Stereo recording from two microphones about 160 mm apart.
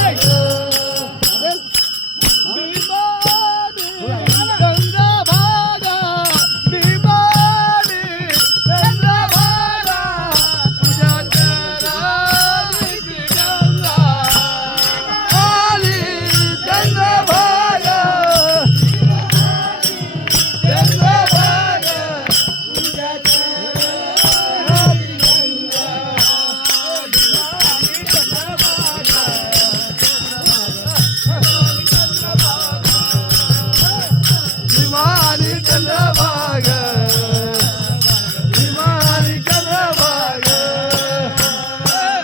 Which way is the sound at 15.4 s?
Centre (ahead or behind).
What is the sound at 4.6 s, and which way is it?
Music, 35° left (ahead or behind).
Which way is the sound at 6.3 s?
20° left (ahead or behind).